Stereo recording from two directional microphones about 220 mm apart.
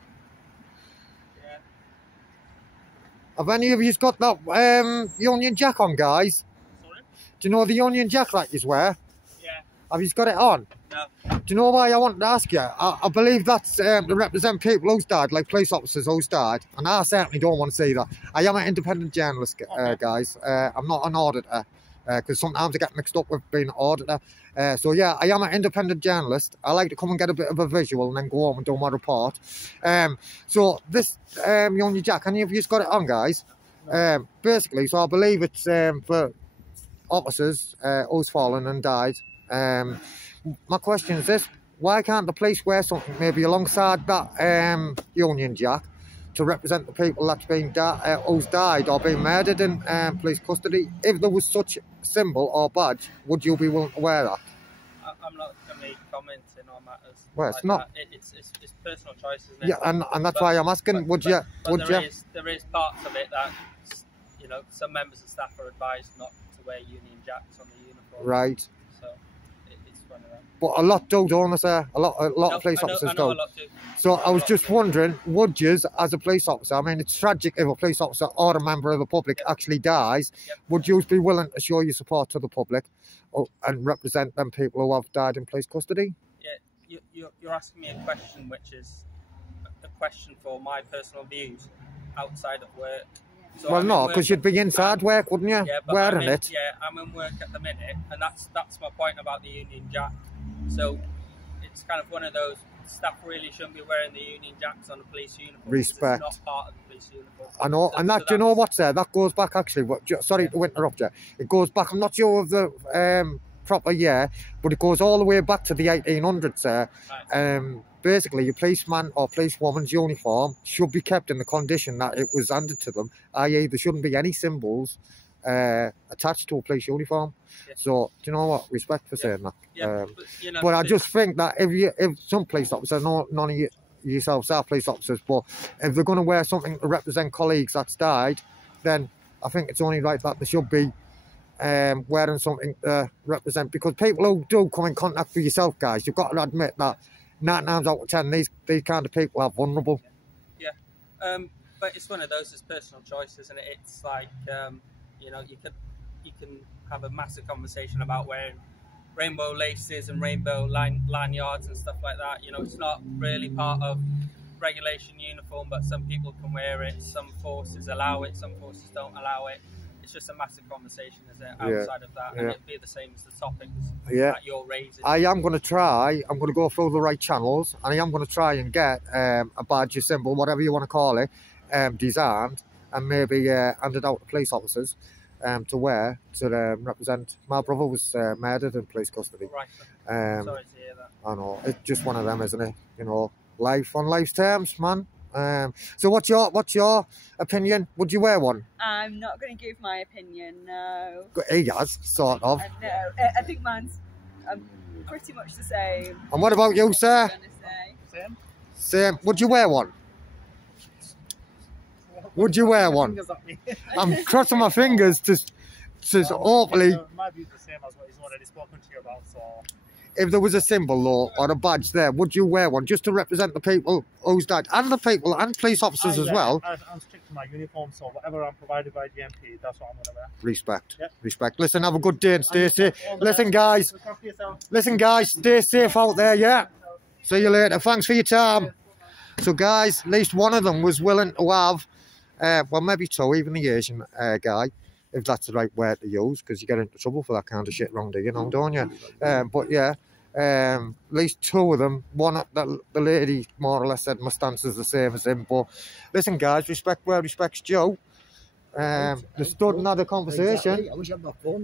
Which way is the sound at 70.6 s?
5° right (ahead or behind).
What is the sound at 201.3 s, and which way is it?
Speech, 10° right (ahead or behind).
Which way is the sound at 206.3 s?
5° right (ahead or behind).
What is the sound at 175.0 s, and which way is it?
Speech, 10° right (ahead or behind).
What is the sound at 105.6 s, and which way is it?
Speech, 10° right (ahead or behind).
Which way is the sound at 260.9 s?
45° right (ahead or behind).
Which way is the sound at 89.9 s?
10° left (ahead or behind).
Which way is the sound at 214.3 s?
5° right (ahead or behind).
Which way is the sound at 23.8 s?
10° right (ahead or behind).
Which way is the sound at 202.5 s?
5° left (ahead or behind).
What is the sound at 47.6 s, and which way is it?
Speech, 5° right (ahead or behind).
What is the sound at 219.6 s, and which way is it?
Speech, 5° right (ahead or behind).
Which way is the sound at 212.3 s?
Centre (ahead or behind).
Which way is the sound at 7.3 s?
5° right (ahead or behind).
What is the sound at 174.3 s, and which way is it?
Speech, 5° left (ahead or behind).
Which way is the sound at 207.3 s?
50° right (ahead or behind).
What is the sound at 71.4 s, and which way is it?
Speech, 5° right (ahead or behind).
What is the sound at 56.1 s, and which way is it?
Speech, 5° left (ahead or behind).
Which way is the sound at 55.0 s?
10° left (ahead or behind).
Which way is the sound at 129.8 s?
5° left (ahead or behind).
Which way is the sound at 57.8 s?
5° left (ahead or behind).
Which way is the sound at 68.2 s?
5° right (ahead or behind).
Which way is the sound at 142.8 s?
10° right (ahead or behind).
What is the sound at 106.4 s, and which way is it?
Speech, 10° left (ahead or behind).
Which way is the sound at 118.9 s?
10° right (ahead or behind).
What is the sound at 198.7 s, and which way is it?
Speech, 5° left (ahead or behind).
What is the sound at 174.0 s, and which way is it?
Speech, 10° right (ahead or behind).